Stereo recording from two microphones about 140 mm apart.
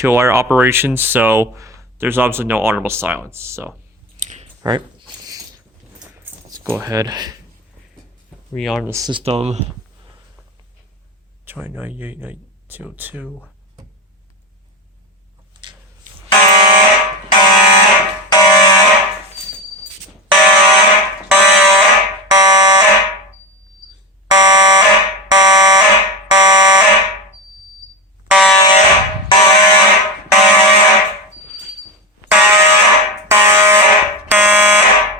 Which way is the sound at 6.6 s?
15° right (ahead or behind).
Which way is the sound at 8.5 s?
Centre (ahead or behind).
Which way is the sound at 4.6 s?
30° right (ahead or behind).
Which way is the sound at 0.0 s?
20° right (ahead or behind).